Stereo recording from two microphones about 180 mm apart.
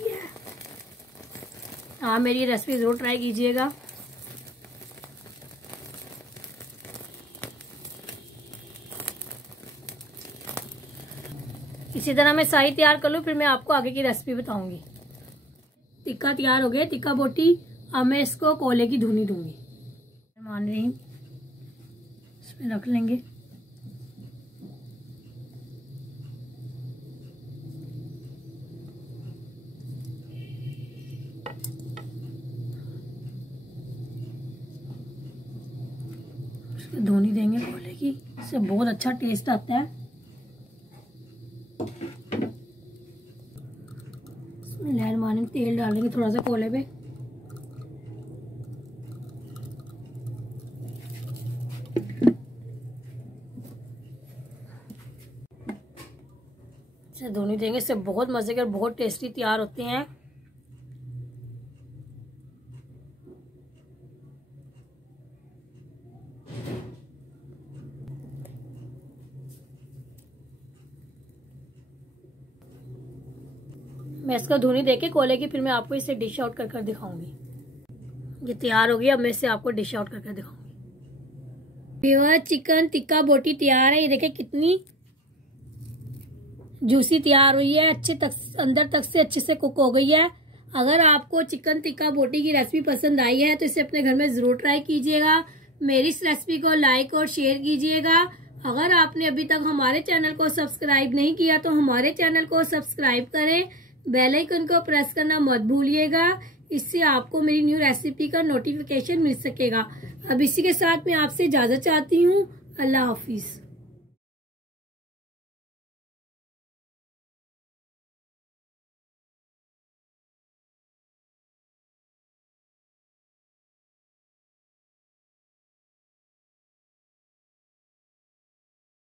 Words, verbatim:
आप मेरी रेसिपी ज़रूर ट्राई कीजिएगा। इसी तरह मैं शाही तैयार कर लूँ, फिर मैं आपको आगे की रेसिपी बताऊंगी। टिक्का तैयार हो गया, टिक्का बोटी। अब मैं इसको कोयले की धुनी दूंगी। मान रही हूँ, इसमें रख लेंगे। उसको धुनी देंगे कोयले की, इससे बहुत अच्छा टेस्ट आता है। इसमें लहर मारने तेल डालेंगे थोड़ा सा कोयले पे। धुनी देंगे, इससे बहुत मजे के और बहुत टेस्टी तैयार होते हैं। मैं इसका धुनी देके कोयले की फिर मैं आपको इसे डिश आउट कर कर दिखाऊंगी। ये तैयार हो गया, अब मैं इसे आपको डिश आउट कर कर दिखाऊंगी। चिकन टिक्का बोटी तैयार है। ये देखिए कितनी जूसी तैयार हुई है, अच्छे तक अंदर तक से अच्छे से कुक हो गई है। अगर आपको चिकन टिक्का बोटी की रेसिपी पसंद आई है तो इसे अपने घर में जरूर ट्राई कीजिएगा। मेरी इस रेसिपी को लाइक और शेयर कीजिएगा। अगर आपने अभी तक हमारे चैनल को सब्सक्राइब नहीं किया तो हमारे चैनल को सब्सक्राइब करें, बेल आइकन को प्रेस करना मत भूलिएगा। इससे आपको मेरी न्यू रेसिपी का नोटिफिकेशन मिल सकेगा। अब इसी के साथ मैं आपसे इजाजत चाहती हूँ। अल्लाह हाफिज।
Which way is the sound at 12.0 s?
10° left (ahead or behind).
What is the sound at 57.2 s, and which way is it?
A woman's voice, 5° right (ahead or behind).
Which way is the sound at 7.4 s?
10° left (ahead or behind).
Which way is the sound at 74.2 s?
10° right (ahead or behind).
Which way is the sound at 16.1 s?
20° left (ahead or behind).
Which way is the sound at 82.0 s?
45° right (ahead or behind).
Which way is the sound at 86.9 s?
30° right (ahead or behind).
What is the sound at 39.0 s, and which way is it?
Speech, 10° left (ahead or behind).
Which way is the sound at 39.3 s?
20° left (ahead or behind).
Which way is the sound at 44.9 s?
5° left (ahead or behind).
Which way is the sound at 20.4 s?
10° left (ahead or behind).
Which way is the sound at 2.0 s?
15° left (ahead or behind).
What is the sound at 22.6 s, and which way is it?
A woman's voice, 5° left (ahead or behind).